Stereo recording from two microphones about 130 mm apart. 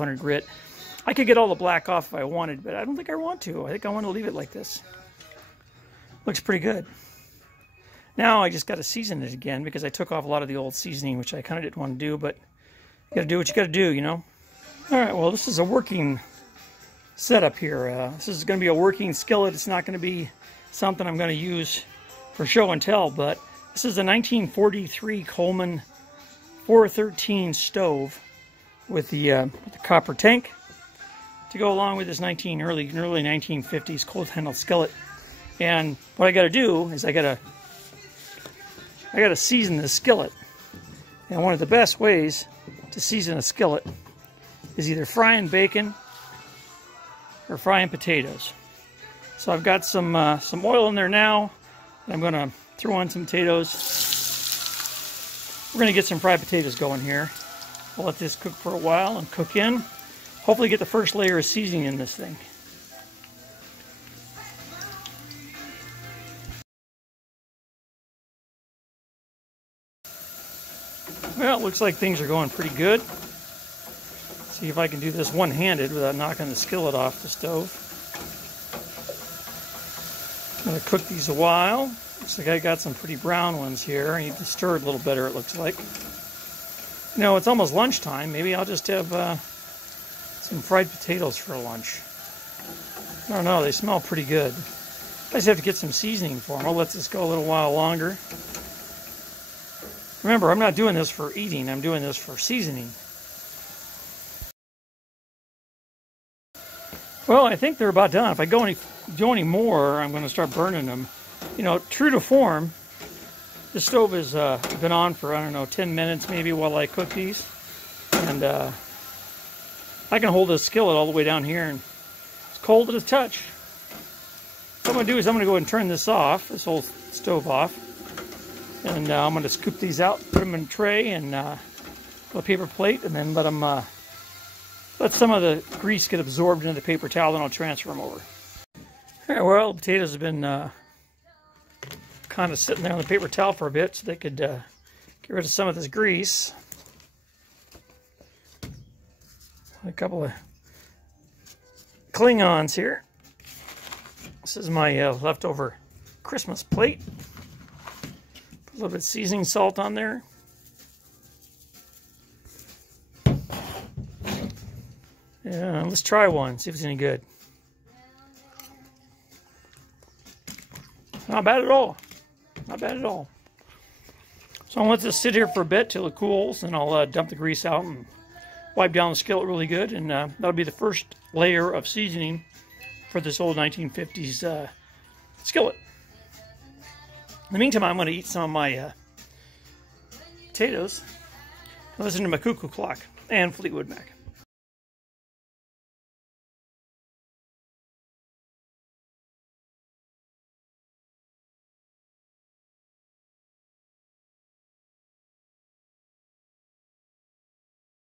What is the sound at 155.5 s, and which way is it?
Speech, 25° left (ahead or behind).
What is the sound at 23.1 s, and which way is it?
Speech, 15° left (ahead or behind).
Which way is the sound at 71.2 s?
10° left (ahead or behind).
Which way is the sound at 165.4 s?
10° left (ahead or behind).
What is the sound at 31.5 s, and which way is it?
Speech, 10° left (ahead or behind).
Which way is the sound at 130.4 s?
10° left (ahead or behind).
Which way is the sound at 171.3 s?
10° left (ahead or behind).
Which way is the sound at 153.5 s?
50° left (ahead or behind).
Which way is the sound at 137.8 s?
5° right (ahead or behind).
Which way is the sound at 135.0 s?
10° left (ahead or behind).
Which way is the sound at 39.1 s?
15° left (ahead or behind).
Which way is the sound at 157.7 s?
35° left (ahead or behind).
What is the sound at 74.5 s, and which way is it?
Speech, 15° left (ahead or behind).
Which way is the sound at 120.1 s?
10° left (ahead or behind).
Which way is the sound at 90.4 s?
15° left (ahead or behind).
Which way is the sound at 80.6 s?
5° left (ahead or behind).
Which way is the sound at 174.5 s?
15° left (ahead or behind).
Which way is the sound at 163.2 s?
90° left.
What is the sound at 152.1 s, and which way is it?
Speech, 20° left (ahead or behind).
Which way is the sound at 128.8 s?
10° left (ahead or behind).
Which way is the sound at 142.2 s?
10° left (ahead or behind).